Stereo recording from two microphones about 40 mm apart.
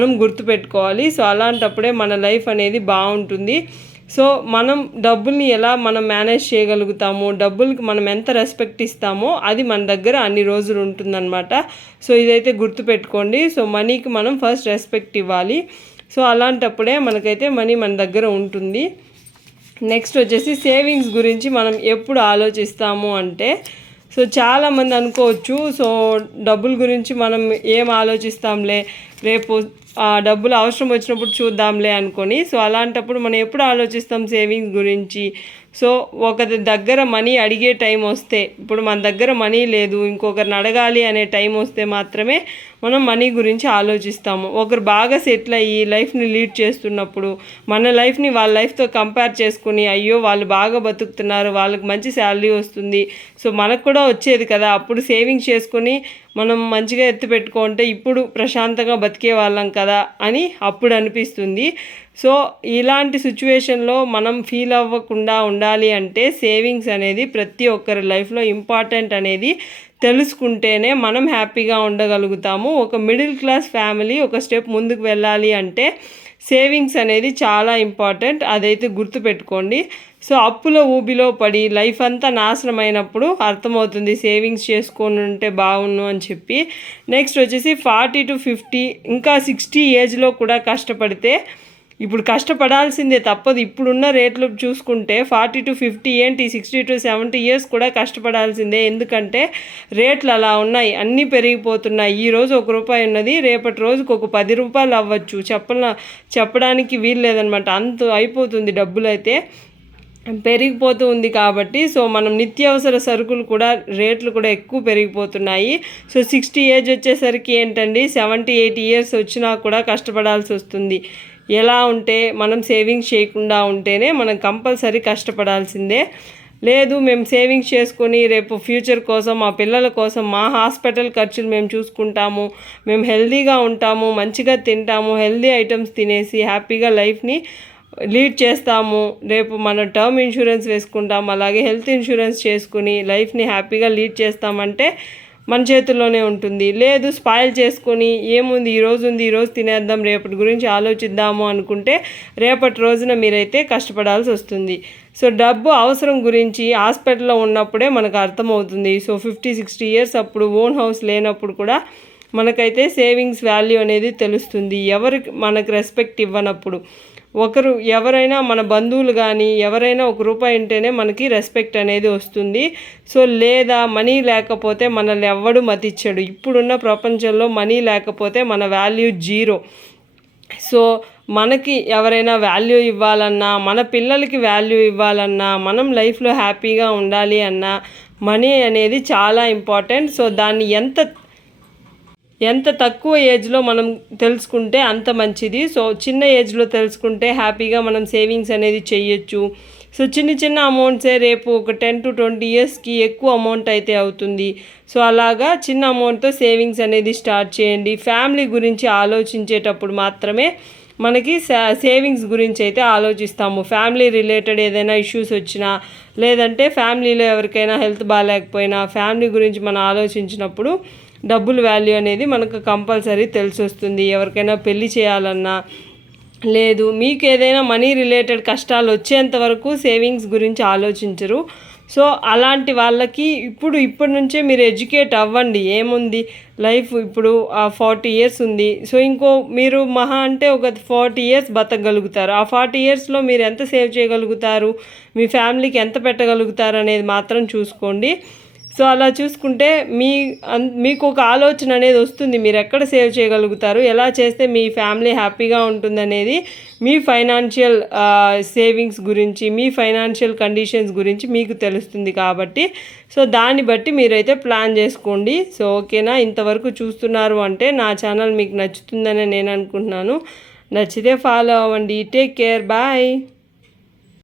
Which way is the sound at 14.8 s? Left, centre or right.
Left.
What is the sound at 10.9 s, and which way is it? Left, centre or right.
Speech, left.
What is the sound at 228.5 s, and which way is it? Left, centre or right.
A woman's voice, centre.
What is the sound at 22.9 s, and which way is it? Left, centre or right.
Speech, left.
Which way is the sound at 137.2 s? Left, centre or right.
Left.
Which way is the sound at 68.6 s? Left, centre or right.
Left.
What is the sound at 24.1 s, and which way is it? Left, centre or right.
Speech, left.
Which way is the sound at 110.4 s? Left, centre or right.
Left.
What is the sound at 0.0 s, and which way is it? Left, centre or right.
Speech, left.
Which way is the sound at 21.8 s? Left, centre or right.
Left.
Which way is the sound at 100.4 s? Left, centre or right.
Left.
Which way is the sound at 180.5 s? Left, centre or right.
Left.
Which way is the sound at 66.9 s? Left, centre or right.
Left.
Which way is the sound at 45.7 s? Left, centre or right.
Left.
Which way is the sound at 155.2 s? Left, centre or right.
Left.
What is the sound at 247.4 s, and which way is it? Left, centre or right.
A woman's voice, left.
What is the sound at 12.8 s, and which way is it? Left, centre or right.
Speech, left.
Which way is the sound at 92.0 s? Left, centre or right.
Left.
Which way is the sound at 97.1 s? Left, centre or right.
Left.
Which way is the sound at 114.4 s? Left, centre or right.
Left.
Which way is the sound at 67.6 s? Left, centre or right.
Left.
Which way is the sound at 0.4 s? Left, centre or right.
Left.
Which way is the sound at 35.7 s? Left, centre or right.
Left.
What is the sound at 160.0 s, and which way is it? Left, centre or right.
Speech, left.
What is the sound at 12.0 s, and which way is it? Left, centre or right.
Speech, left.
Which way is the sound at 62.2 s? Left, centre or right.
Left.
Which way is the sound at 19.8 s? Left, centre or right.
Left.